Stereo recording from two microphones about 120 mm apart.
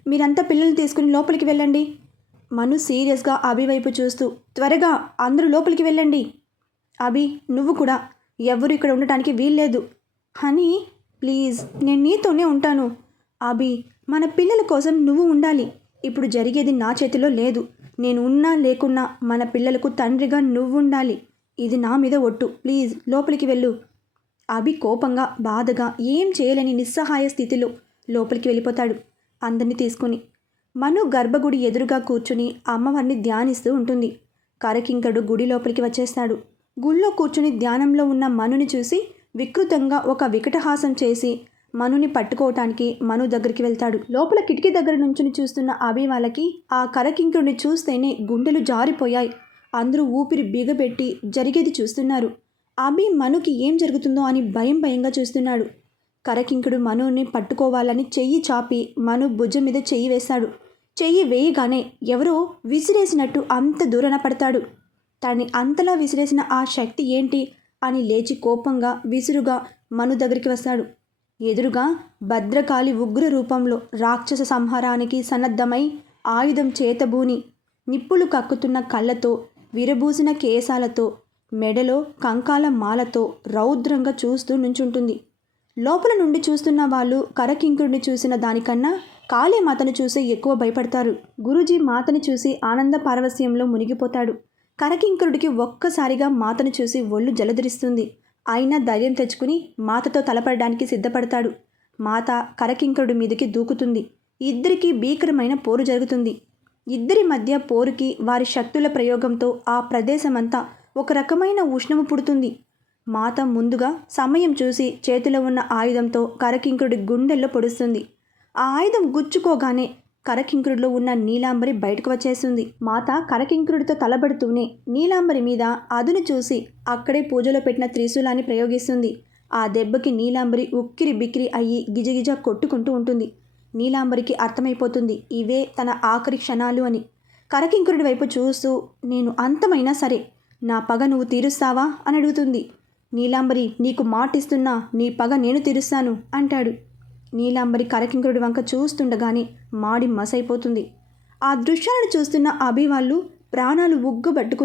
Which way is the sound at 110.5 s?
20° left (ahead or behind).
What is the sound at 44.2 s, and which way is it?
A woman's voice, 30° left (ahead or behind).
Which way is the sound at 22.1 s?
25° left (ahead or behind).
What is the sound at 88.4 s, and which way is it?
Speech, 35° left (ahead or behind).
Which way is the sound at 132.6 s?
25° left (ahead or behind).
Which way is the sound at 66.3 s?
35° left (ahead or behind).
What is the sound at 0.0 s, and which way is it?
A woman's voice, 30° left (ahead or behind).